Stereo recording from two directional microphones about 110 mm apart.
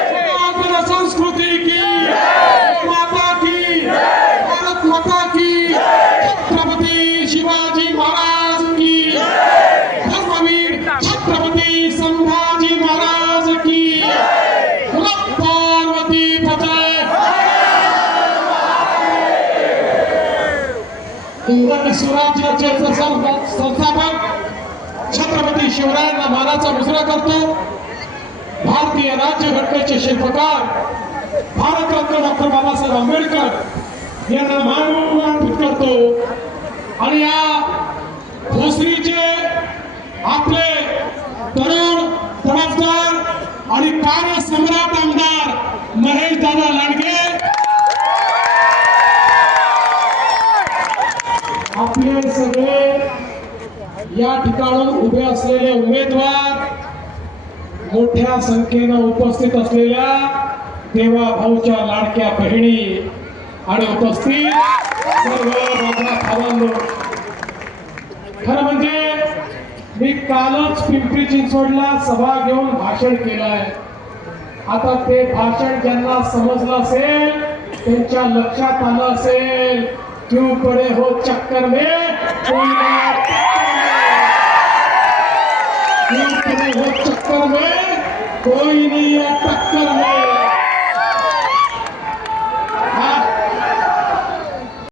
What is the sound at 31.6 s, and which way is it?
A man's voice, 50° right (ahead or behind).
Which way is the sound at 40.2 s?
50° right (ahead or behind).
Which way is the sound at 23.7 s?
45° right (ahead or behind).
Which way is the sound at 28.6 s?
50° right (ahead or behind).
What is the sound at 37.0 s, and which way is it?
A man's voice, 50° right (ahead or behind).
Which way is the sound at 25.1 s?
35° right (ahead or behind).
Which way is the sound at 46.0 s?
90° right.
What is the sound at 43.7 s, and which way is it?
A woman's voice, 35° right (ahead or behind).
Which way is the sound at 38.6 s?
50° right (ahead or behind).